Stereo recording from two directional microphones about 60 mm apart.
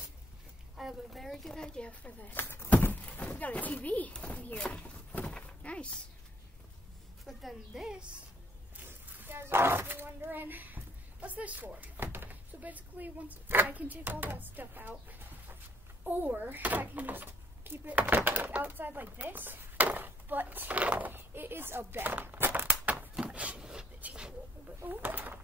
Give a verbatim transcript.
I have a very good idea for this. We got a T V in here. Nice. But then this, you guys are probably wondering, what's this for? So basically, once I can take all that stuff out, or I can just keep it outside like this, but it is a bed. I should move the T V a little bit over.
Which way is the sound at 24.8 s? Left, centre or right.
Right.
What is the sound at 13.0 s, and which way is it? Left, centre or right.
Speech, right.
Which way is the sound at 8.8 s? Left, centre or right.
Right.